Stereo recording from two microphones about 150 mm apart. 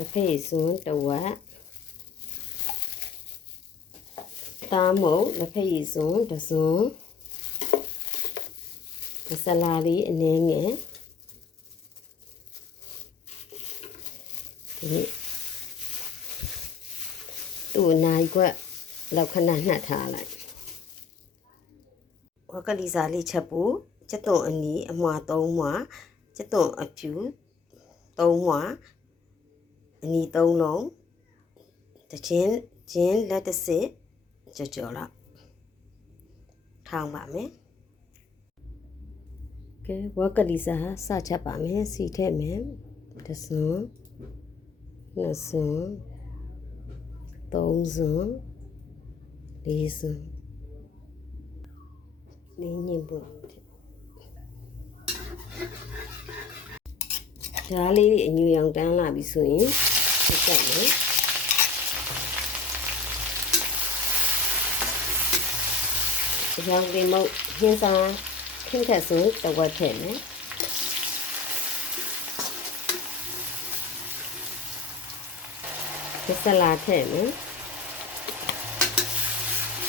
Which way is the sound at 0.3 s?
45° left (ahead or behind).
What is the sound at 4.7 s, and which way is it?
Speech, 35° left (ahead or behind).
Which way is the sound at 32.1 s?
Centre (ahead or behind).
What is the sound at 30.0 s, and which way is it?
A woman's voice, 5° right (ahead or behind).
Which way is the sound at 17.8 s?
60° left (ahead or behind).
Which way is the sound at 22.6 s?
5° right (ahead or behind).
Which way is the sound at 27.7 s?
Centre (ahead or behind).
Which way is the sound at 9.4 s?
45° left (ahead or behind).